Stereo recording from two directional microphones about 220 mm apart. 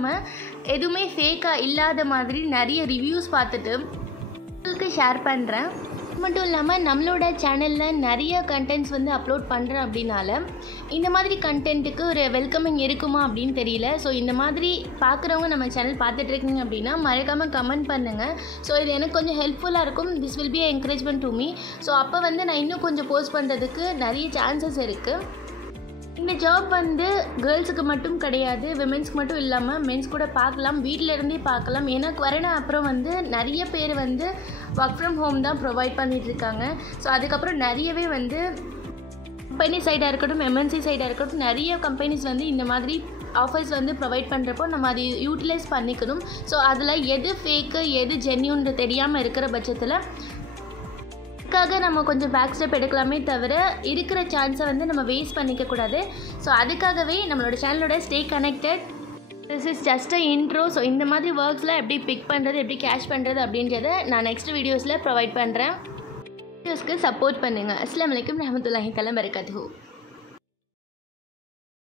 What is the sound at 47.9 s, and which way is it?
A woman's voice, 20° left (ahead or behind).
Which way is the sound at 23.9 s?
20° left (ahead or behind).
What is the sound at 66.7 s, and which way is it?
A woman's voice, 20° left (ahead or behind).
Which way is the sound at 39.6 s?
20° left (ahead or behind).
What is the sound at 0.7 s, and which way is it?
A woman's voice, 10° left (ahead or behind).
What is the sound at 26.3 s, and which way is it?
A woman's voice, 20° left (ahead or behind).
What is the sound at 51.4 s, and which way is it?
A woman's voice, 20° left (ahead or behind).